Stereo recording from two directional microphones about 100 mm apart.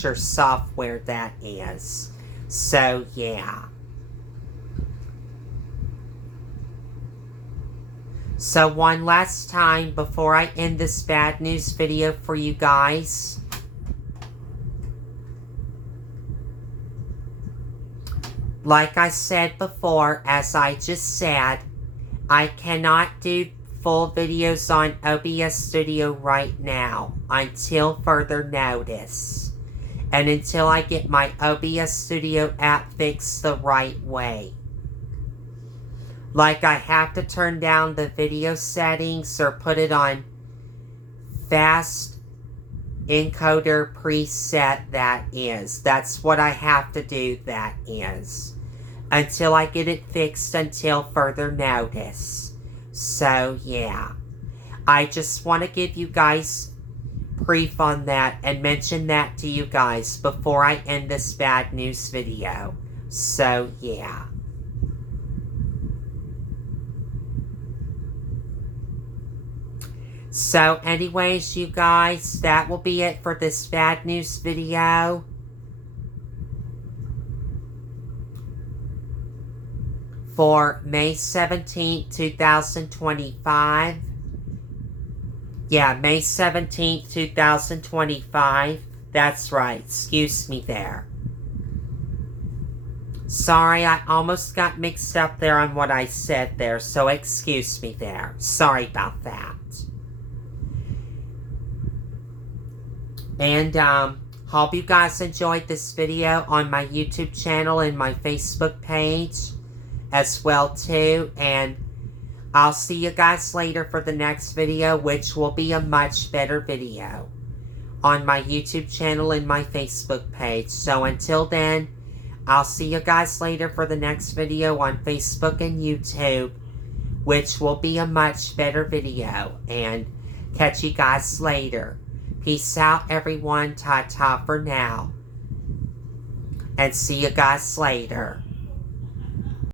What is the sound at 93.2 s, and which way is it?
A woman's voice, 20° left (ahead or behind).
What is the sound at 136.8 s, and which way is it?
Speech, 30° left (ahead or behind).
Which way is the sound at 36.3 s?
25° left (ahead or behind).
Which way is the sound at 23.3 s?
20° left (ahead or behind).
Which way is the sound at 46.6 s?
25° left (ahead or behind).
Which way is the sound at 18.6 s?
25° left (ahead or behind).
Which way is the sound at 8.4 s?
25° left (ahead or behind).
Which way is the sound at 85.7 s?
30° left (ahead or behind).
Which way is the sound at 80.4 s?
30° left (ahead or behind).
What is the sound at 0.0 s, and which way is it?
Speech, 25° left (ahead or behind).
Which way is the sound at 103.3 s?
40° left (ahead or behind).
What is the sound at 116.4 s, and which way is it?
Speech, 25° left (ahead or behind).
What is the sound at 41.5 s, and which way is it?
Speech, 30° left (ahead or behind).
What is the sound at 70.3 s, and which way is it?
Speech, 20° left (ahead or behind).